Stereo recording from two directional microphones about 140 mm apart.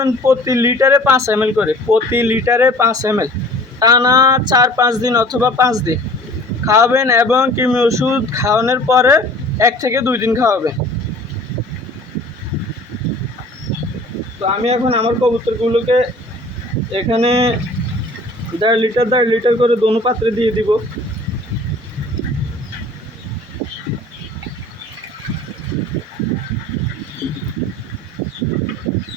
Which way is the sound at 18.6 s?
35° right (ahead or behind).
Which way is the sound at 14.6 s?
45° right (ahead or behind).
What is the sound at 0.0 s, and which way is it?
Speech, 25° right (ahead or behind).